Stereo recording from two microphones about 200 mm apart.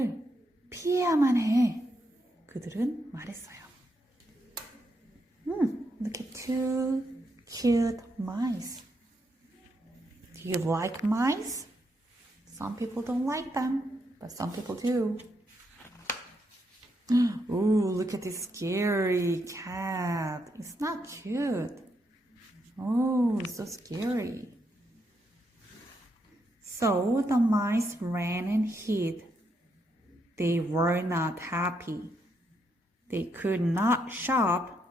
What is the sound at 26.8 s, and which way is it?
Speech, 15° right (ahead or behind).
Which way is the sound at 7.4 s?
15° right (ahead or behind).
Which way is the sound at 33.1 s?
10° right (ahead or behind).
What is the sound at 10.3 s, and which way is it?
A woman's voice, 15° right (ahead or behind).